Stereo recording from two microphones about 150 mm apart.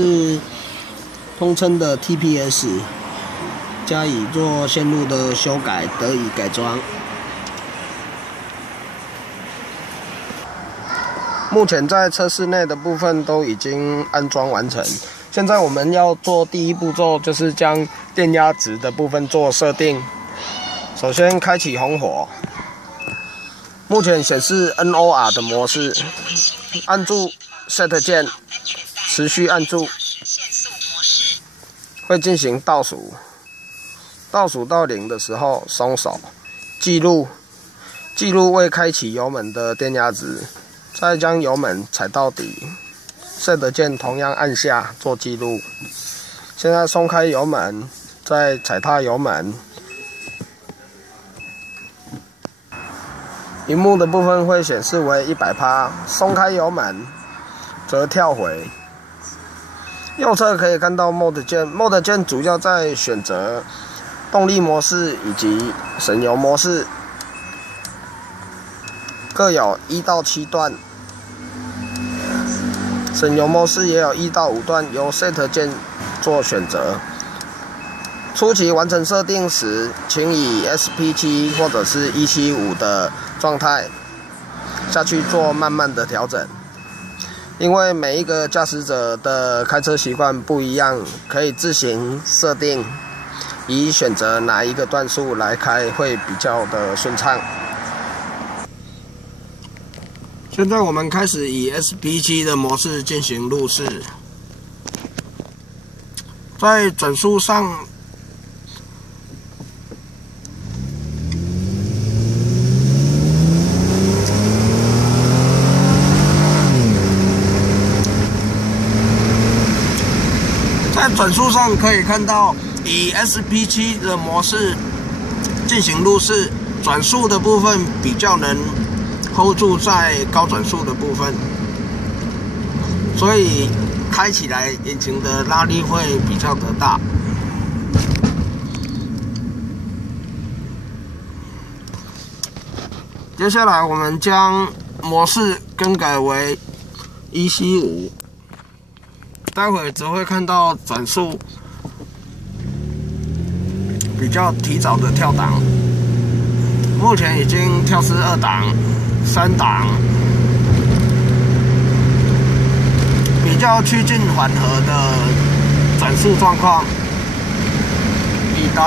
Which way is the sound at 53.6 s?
30° left (ahead or behind).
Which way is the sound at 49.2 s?
25° left (ahead or behind).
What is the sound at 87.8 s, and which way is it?
Speech, 30° left (ahead or behind).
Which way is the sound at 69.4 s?
15° left (ahead or behind).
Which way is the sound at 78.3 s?
35° left (ahead or behind).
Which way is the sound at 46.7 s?
10° left (ahead or behind).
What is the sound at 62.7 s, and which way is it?
Speech, 35° left (ahead or behind).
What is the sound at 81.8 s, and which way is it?
Speech, 40° left (ahead or behind).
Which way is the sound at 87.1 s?
35° left (ahead or behind).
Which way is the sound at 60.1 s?
15° left (ahead or behind).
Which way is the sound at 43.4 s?
5° left (ahead or behind).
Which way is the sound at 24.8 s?
10° left (ahead or behind).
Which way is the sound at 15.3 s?
15° right (ahead or behind).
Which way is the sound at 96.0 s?
30° left (ahead or behind).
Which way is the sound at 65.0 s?
30° left (ahead or behind).